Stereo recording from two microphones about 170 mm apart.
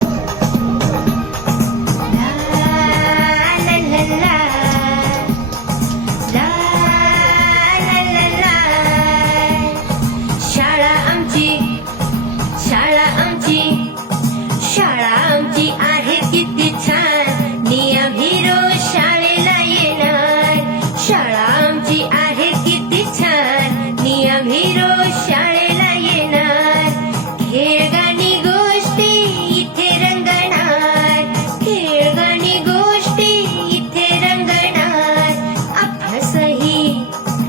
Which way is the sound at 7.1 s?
65° right (ahead or behind).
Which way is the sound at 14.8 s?
60° right (ahead or behind).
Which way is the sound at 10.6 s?
65° right (ahead or behind).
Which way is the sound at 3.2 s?
75° right (ahead or behind).